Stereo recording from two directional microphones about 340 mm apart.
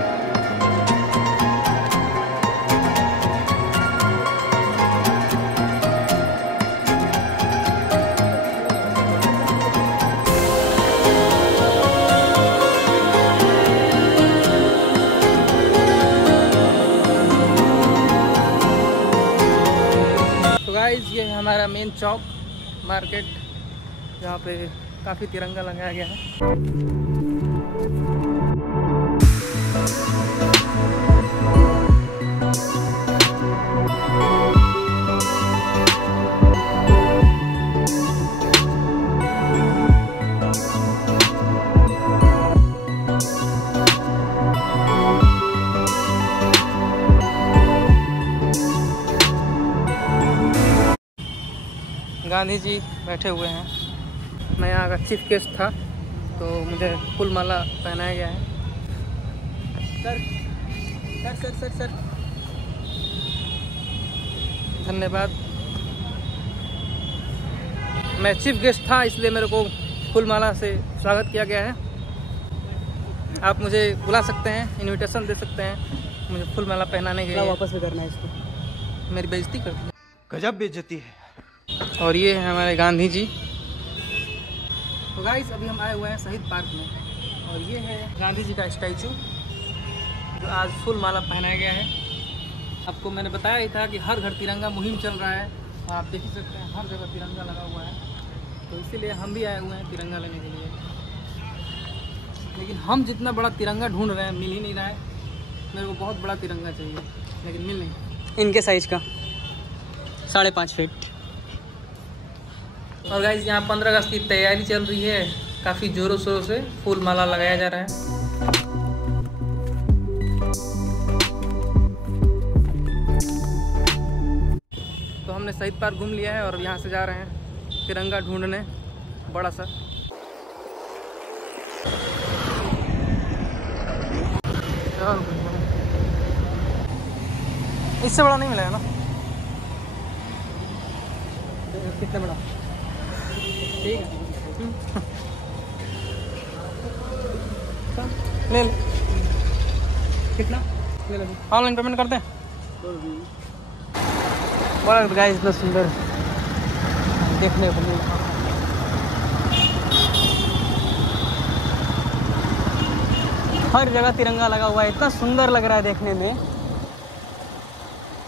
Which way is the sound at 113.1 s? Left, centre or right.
Centre.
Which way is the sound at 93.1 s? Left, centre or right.
Centre.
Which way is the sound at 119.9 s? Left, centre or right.
Centre.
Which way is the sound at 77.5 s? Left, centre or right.
Centre.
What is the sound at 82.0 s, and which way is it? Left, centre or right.
Speech, centre.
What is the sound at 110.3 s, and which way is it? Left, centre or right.
Speech, centre.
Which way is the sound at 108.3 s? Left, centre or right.
Centre.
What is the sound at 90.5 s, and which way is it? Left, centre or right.
Speech, centre.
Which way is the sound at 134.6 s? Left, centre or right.
Centre.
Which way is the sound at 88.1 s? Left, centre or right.
Left.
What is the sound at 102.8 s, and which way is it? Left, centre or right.
Speech, centre.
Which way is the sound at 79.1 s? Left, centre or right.
Centre.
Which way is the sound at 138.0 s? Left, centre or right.
Centre.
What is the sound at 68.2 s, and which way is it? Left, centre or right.
Speech, centre.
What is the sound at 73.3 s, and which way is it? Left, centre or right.
Speech, centre.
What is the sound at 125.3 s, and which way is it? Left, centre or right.
Speech, centre.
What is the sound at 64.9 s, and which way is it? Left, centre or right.
Speech, centre.